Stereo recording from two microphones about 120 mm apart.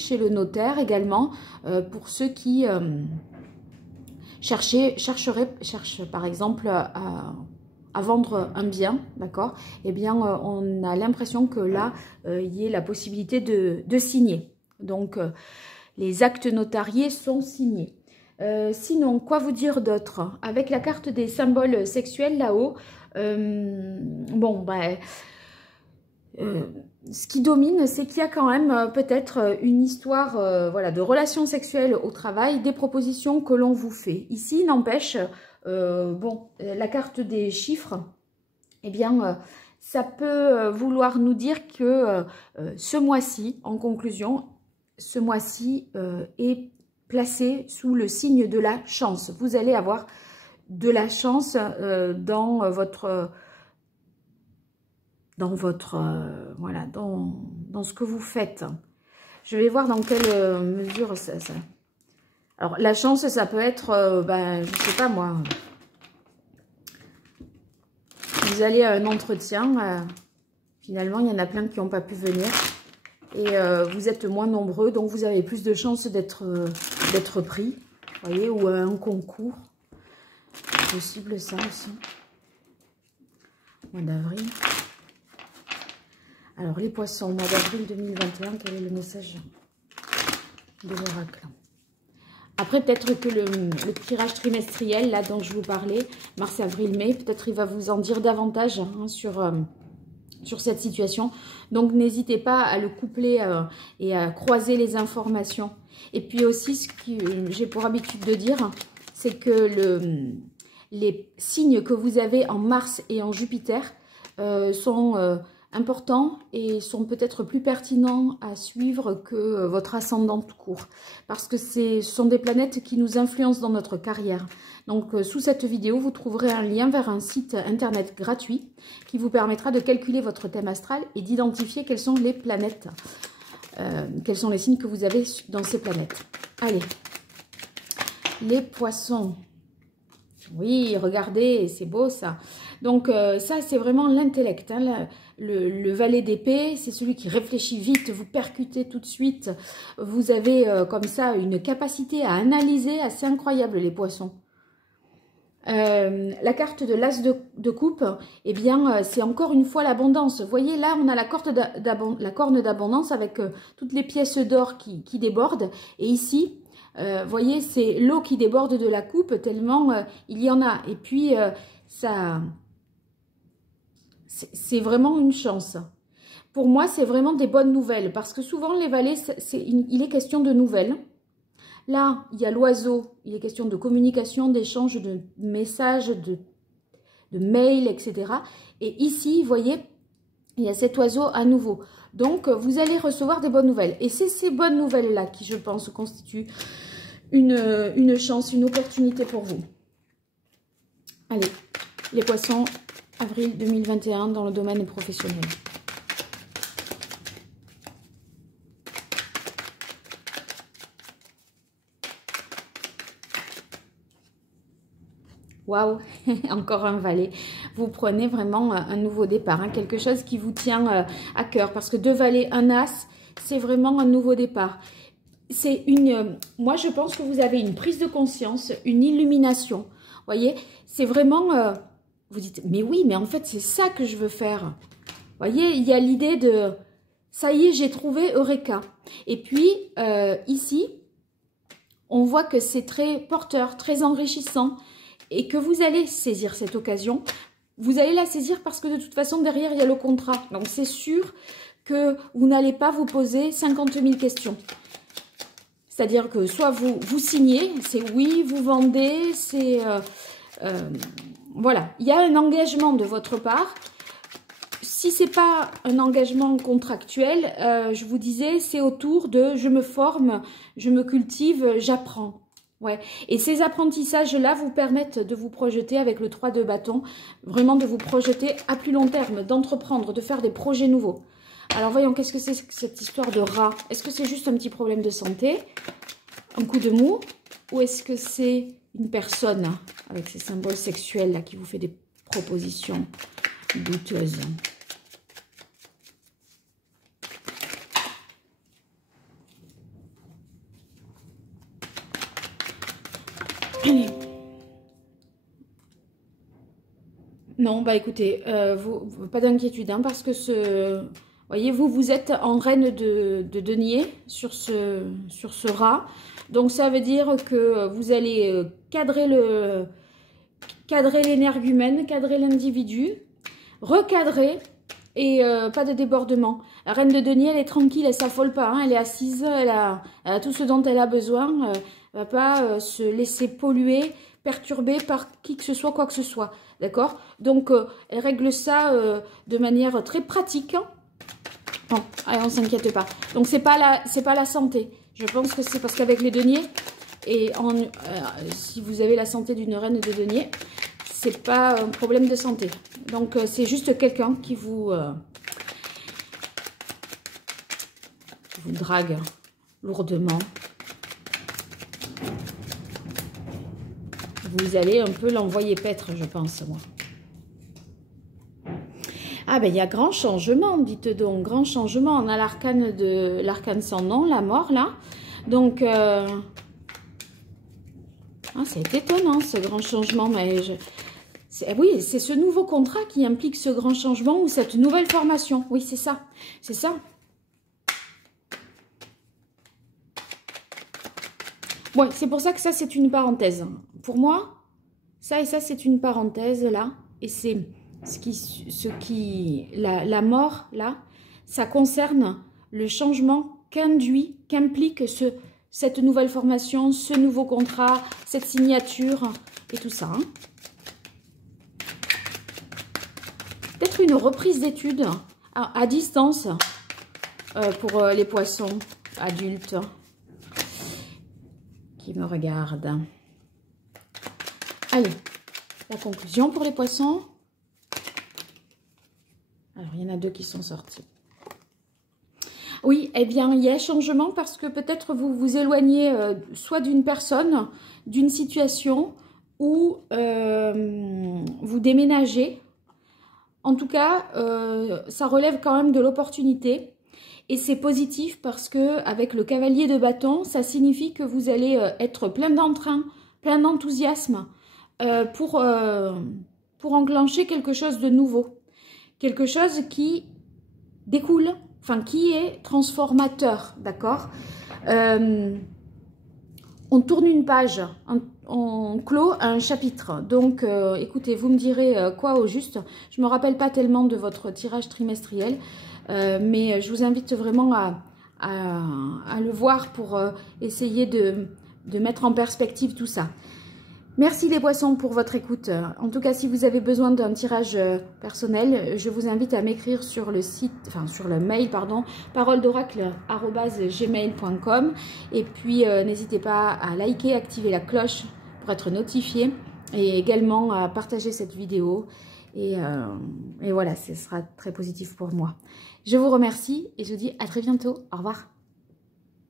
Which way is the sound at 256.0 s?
45° right (ahead or behind).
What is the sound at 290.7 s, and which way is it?
Speech, 60° right (ahead or behind).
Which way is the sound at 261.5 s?
50° right (ahead or behind).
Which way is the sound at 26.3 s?
20° right (ahead or behind).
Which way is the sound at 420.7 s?
50° right (ahead or behind).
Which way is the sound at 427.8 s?
30° right (ahead or behind).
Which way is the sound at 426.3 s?
55° right (ahead or behind).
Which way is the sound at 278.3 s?
40° right (ahead or behind).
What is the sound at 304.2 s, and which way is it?
Music, 50° right (ahead or behind).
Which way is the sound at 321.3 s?
55° right (ahead or behind).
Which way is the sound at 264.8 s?
50° right (ahead or behind).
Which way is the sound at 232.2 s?
55° right (ahead or behind).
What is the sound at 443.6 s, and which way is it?
A woman's voice, 50° right (ahead or behind).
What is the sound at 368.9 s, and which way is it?
Speech, 75° right (ahead or behind).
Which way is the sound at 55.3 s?
15° right (ahead or behind).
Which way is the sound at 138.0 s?
30° right (ahead or behind).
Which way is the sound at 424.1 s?
25° right (ahead or behind).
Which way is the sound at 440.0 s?
65° right (ahead or behind).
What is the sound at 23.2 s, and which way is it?
A woman's voice, 10° left (ahead or behind).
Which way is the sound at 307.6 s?
65° right (ahead or behind).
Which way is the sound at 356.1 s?
25° right (ahead or behind).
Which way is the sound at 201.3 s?
30° right (ahead or behind).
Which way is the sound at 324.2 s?
45° right (ahead or behind).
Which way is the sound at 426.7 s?
45° right (ahead or behind).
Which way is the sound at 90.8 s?
25° right (ahead or behind).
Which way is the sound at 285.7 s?
25° right (ahead or behind).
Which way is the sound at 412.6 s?
30° right (ahead or behind).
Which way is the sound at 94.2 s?
65° right (ahead or behind).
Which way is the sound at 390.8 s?
25° right (ahead or behind).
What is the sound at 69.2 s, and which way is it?
A woman's voice, 30° right (ahead or behind).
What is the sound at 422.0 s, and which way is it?
Speech, 50° right (ahead or behind).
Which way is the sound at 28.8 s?
Centre (ahead or behind).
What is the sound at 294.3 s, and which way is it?
Shuffling cards, 20° right (ahead or behind).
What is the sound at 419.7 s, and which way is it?
Speech, 50° right (ahead or behind).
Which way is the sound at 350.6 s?
50° right (ahead or behind).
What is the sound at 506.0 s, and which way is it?
A woman's voice, 35° right (ahead or behind).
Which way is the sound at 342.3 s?
55° right (ahead or behind).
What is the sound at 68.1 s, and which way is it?
Shuffling cards, 15° right (ahead or behind).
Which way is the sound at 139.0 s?
40° right (ahead or behind).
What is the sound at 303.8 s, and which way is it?
Speech, 50° right (ahead or behind).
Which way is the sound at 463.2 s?
35° right (ahead or behind).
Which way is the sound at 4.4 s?
35° right (ahead or behind).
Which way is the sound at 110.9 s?
35° right (ahead or behind).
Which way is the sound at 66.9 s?
30° right (ahead or behind).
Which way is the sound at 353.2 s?
45° right (ahead or behind).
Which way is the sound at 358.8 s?
50° right (ahead or behind).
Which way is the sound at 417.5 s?
50° right (ahead or behind).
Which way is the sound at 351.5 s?
50° right (ahead or behind).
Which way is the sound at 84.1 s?
25° right (ahead or behind).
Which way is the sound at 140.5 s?
45° right (ahead or behind).